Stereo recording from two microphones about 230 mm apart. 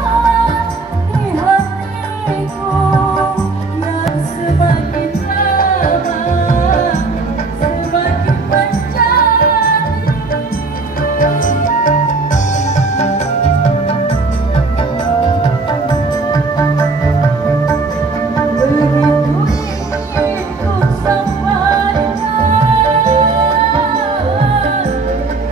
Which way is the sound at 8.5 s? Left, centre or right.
Left.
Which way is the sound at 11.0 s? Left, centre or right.
Left.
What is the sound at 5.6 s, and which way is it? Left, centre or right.
Music, left.